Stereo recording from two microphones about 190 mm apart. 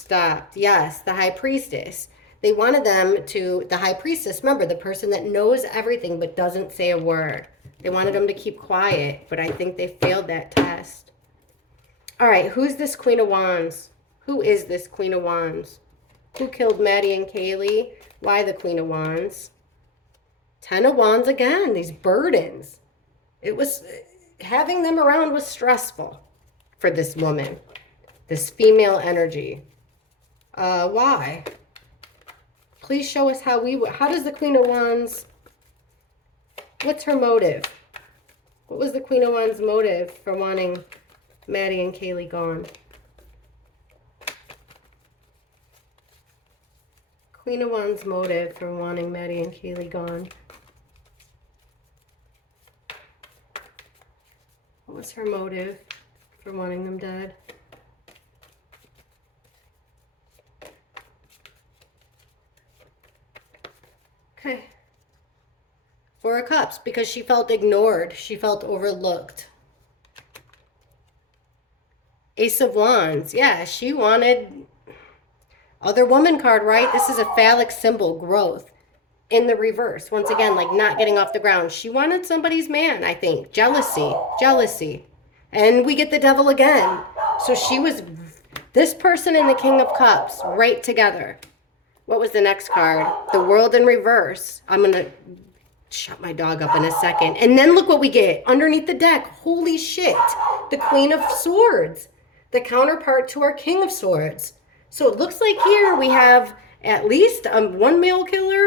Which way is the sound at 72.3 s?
65° left (ahead or behind).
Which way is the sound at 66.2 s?
70° left (ahead or behind).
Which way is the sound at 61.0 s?
30° left (ahead or behind).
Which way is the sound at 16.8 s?
60° left (ahead or behind).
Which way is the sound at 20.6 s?
65° left (ahead or behind).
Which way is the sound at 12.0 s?
60° left (ahead or behind).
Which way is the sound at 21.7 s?
55° left (ahead or behind).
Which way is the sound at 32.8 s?
55° left (ahead or behind).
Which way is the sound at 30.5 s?
55° left (ahead or behind).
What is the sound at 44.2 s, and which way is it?
Typewriter, 25° left (ahead or behind).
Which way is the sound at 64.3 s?
65° left (ahead or behind).